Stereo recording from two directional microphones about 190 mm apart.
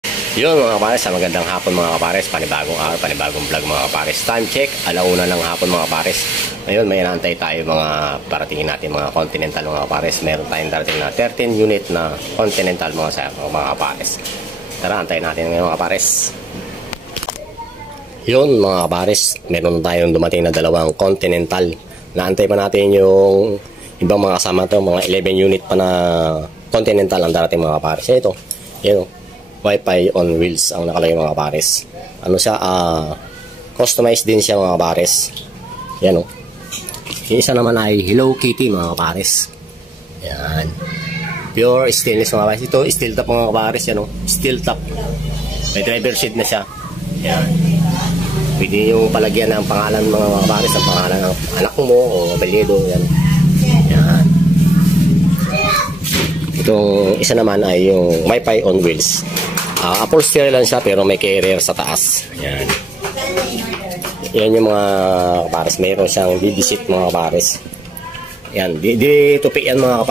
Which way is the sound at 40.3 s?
20° right (ahead or behind).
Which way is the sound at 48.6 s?
10° right (ahead or behind).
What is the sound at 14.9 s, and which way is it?
Speech, 10° right (ahead or behind).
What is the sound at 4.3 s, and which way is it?
Speech, 5° right (ahead or behind).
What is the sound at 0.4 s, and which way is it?
Speech, centre (ahead or behind).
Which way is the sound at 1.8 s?
15° right (ahead or behind).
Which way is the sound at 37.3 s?
15° right (ahead or behind).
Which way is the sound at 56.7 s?
5° right (ahead or behind).